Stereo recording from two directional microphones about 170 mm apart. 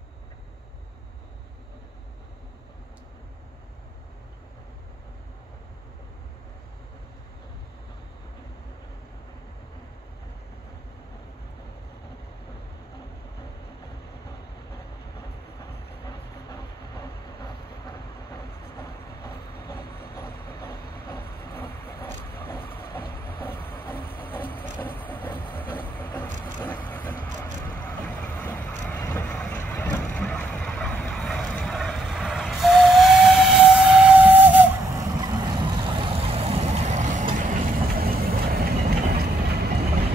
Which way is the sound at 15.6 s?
20° left (ahead or behind).